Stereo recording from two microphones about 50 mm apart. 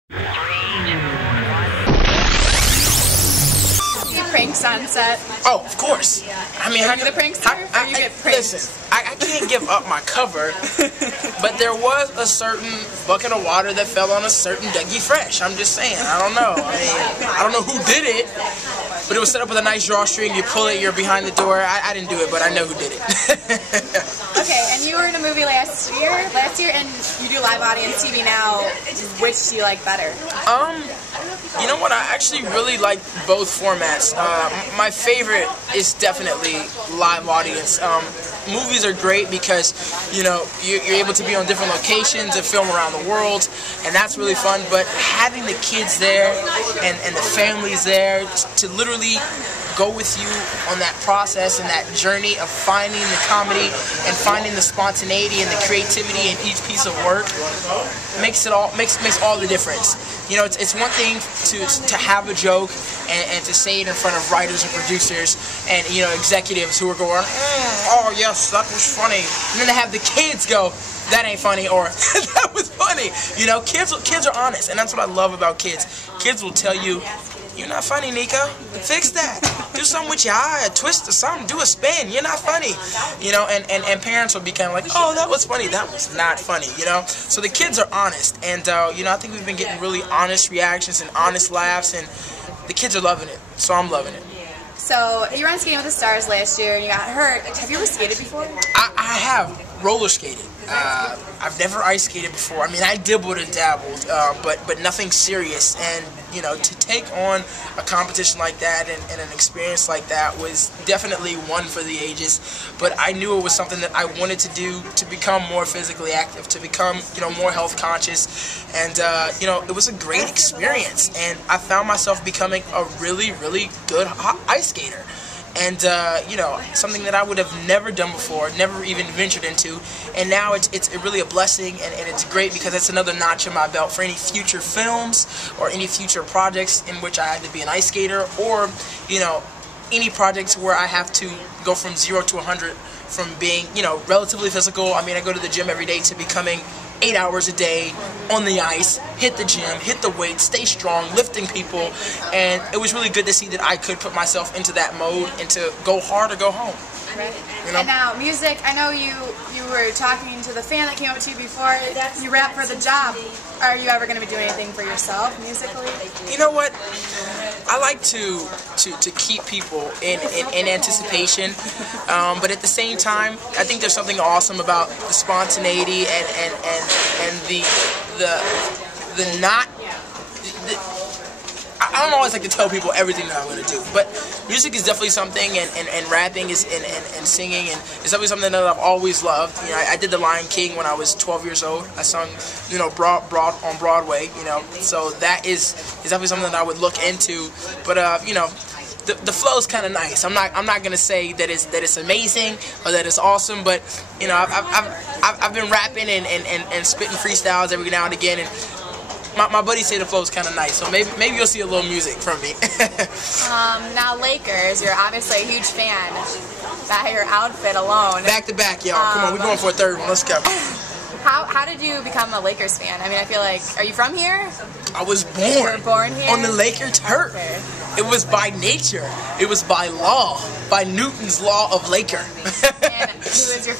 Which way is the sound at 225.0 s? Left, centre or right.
Centre.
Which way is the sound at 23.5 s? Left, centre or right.
Centre.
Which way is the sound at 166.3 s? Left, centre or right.
Centre.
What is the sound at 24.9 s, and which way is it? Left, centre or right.
A woman's voice, right.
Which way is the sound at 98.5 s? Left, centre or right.
Centre.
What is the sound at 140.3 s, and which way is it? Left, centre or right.
A woman's voice, centre.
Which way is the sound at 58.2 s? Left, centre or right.
Centre.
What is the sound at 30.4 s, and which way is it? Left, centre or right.
A man's voice, centre.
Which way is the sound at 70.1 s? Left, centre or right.
Centre.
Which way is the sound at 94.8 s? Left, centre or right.
Right.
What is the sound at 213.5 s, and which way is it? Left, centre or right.
A woman's voice, right.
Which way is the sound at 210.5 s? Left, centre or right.
Centre.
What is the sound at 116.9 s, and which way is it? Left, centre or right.
Speech, centre.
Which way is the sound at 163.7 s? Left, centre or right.
Right.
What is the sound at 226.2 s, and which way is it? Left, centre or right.
Speech, centre.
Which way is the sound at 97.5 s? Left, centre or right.
Right.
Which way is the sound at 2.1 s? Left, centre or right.
Centre.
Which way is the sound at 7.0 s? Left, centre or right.
Right.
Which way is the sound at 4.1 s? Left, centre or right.
Right.